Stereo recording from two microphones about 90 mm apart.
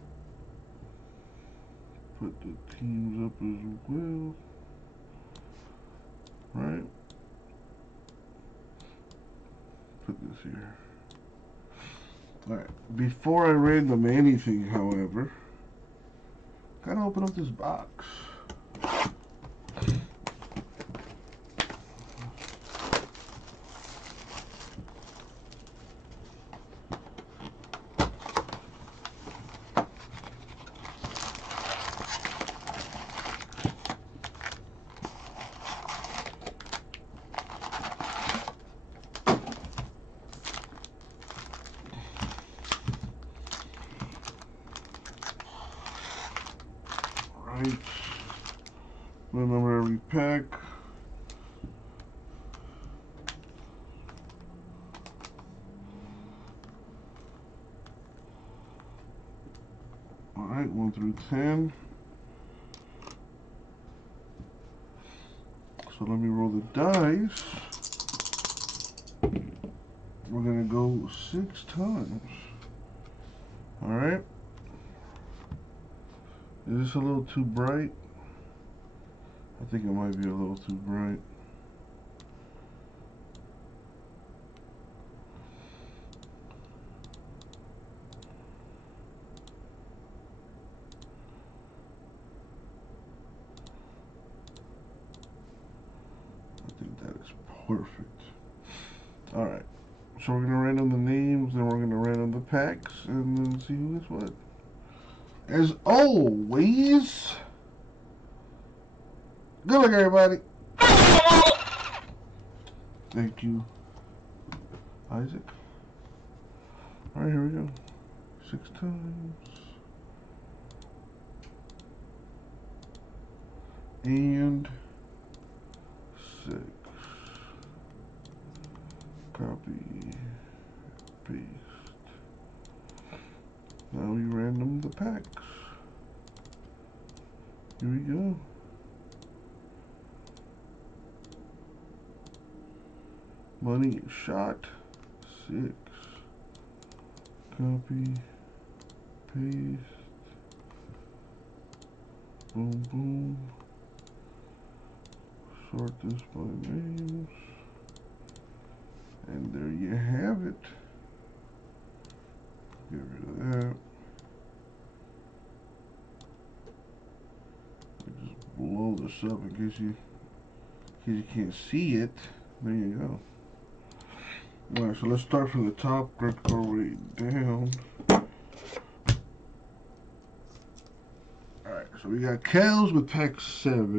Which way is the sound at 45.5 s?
5° left (ahead or behind).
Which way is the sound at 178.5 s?
10° right (ahead or behind).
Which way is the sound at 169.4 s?
15° right (ahead or behind).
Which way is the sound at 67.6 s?
5° left (ahead or behind).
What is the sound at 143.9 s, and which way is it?
Speech, 20° right (ahead or behind).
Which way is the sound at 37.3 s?
5° left (ahead or behind).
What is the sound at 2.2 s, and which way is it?
Speech, 20° right (ahead or behind).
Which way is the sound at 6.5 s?
15° right (ahead or behind).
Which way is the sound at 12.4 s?
10° right (ahead or behind).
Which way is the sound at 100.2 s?
20° right (ahead or behind).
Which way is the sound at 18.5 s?
10° left (ahead or behind).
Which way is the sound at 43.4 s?
25° left (ahead or behind).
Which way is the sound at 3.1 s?
15° right (ahead or behind).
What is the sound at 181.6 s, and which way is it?
Speech, 10° right (ahead or behind).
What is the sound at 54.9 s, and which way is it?
Typing, 5° left (ahead or behind).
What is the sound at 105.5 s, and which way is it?
A woman's voice, 10° right (ahead or behind).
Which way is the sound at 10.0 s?
15° right (ahead or behind).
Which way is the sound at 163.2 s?
15° right (ahead or behind).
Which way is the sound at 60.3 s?
5° right (ahead or behind).